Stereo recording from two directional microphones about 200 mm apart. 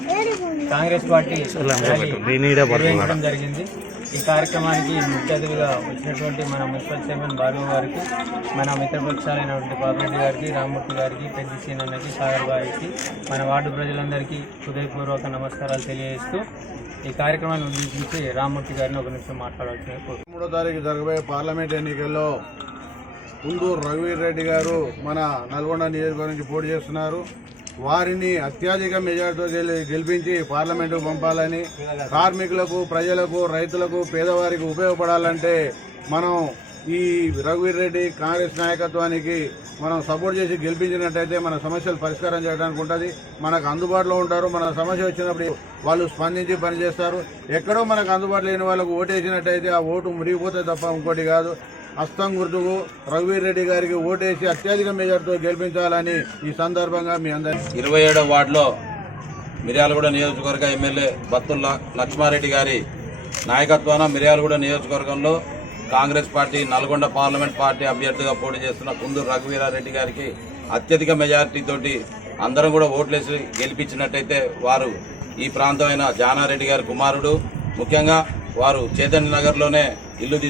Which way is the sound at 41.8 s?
25° right (ahead or behind).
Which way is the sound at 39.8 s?
20° right (ahead or behind).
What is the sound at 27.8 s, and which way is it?
Speech, 25° right (ahead or behind).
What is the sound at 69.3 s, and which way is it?
A man's voice, 20° right (ahead or behind).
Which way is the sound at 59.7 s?
25° right (ahead or behind).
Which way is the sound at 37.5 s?
25° right (ahead or behind).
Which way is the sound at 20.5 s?
25° right (ahead or behind).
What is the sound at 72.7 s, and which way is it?
A man's voice, 25° right (ahead or behind).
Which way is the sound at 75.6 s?
25° right (ahead or behind).